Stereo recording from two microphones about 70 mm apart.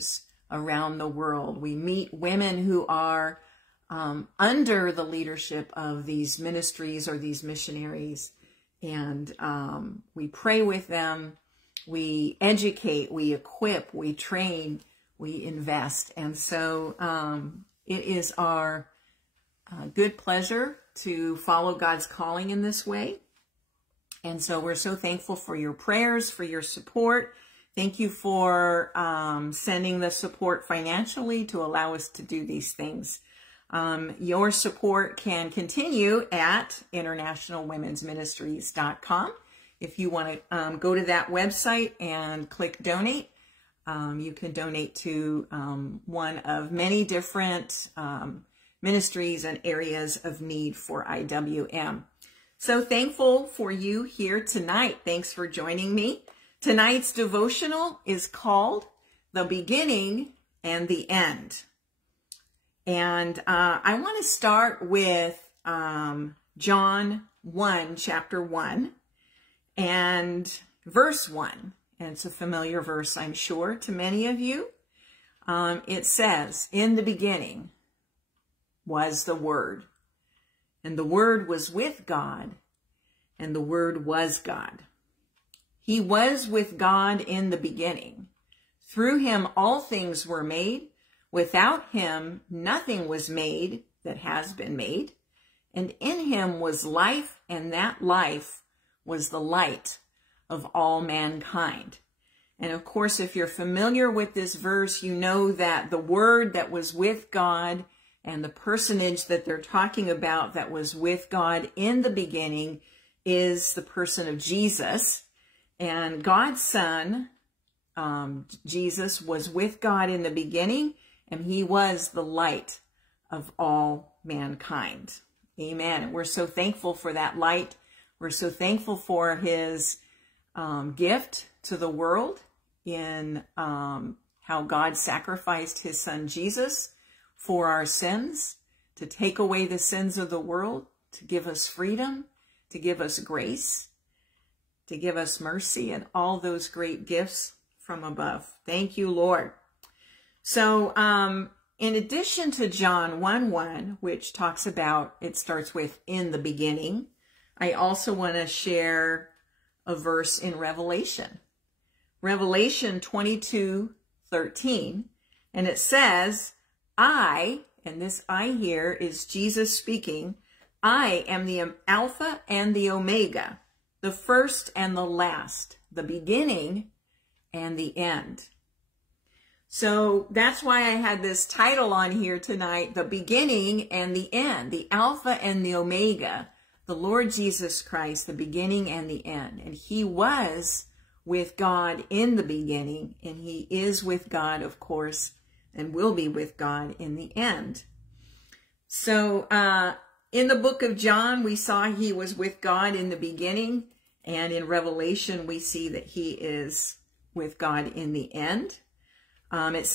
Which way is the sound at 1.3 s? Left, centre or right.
Left.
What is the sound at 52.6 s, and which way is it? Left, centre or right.
Speech, left.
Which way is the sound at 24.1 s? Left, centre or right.
Left.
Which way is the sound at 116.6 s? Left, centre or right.
Left.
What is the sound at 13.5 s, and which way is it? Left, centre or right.
Speech, left.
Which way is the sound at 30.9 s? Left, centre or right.
Left.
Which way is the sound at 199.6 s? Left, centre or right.
Left.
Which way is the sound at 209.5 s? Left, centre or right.
Left.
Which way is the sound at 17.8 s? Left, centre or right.
Left.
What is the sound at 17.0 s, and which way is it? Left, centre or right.
A woman's voice, left.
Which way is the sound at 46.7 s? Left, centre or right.
Left.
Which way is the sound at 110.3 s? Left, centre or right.
Left.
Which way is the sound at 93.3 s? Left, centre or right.
Left.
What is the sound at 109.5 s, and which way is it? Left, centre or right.
Speech, left.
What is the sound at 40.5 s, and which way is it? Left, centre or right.
Speech, left.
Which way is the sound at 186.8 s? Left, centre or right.
Left.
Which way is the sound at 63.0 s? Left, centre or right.
Left.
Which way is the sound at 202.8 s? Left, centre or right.
Left.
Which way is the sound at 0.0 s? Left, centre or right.
Left.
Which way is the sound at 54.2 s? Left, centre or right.
Left.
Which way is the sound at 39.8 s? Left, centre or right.
Left.